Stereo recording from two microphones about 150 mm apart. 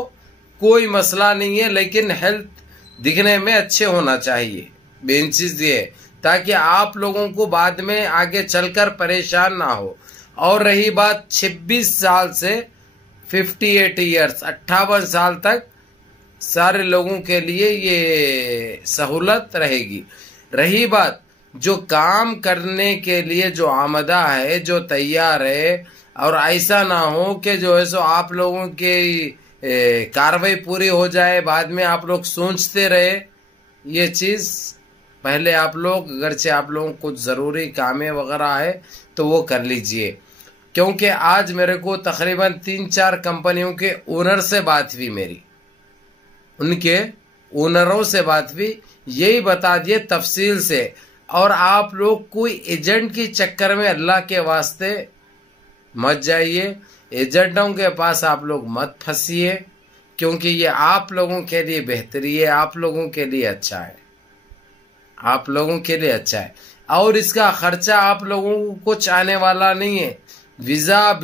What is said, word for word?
कोई मसला नहीं है, लेकिन हेल्थ दिखने में अच्छे होना चाहिए। मेन चीज ये ताकि आप लोगों को बाद में आगे चलकर परेशान ना हो। और रही बात छब्बीस साल से अट्ठावन इयर्स अट्ठावन साल तक सारे लोगों के लिए ये सहूलत रहेगी। रही बात जो काम करने के लिए जो आमदा है, जो तैयार है, और ऐसा ना हो कि जो है सो आप लोगों की कार्रवाई पूरी हो जाए बाद में आप लोग सोचते रहे। ये चीज पहले आप लोग अगरचे आप लोगों को कुछ जरूरी कामें वगैरह है तो वो कर लीजिए, क्योंकि आज मेरे को तकरीबन तीन चार कंपनियों के ओनर से बात हुई, मेरी उनके ओनरों से बात हुई, यही बता दिए तफसील से। और आप लोग कोई एजेंट के चक्कर में अल्लाह के वास्ते मत जाइए, एजेंटों के पास आप लोग मत फंसिए, क्योंकि ये आप लोगों के लिए बेहतरी है, आप लोगों के लिए अच्छा है, आप लोगों के लिए अच्छा है। और इसका खर्चा आप लोगों को कुछ आने वाला नहीं है। वीजा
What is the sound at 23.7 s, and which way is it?
Speech, 10° left (ahead or behind).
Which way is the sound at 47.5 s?
15° left (ahead or behind).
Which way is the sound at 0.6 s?
15° left (ahead or behind).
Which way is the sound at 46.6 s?
15° left (ahead or behind).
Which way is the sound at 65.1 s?
15° left (ahead or behind).